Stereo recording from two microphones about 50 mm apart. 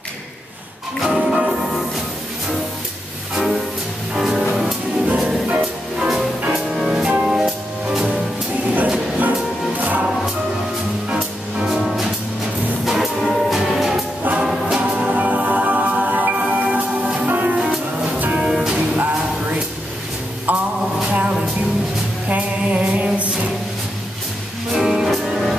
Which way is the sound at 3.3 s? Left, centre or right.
Centre.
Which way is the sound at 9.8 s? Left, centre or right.
Right.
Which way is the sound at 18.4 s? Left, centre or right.
Centre.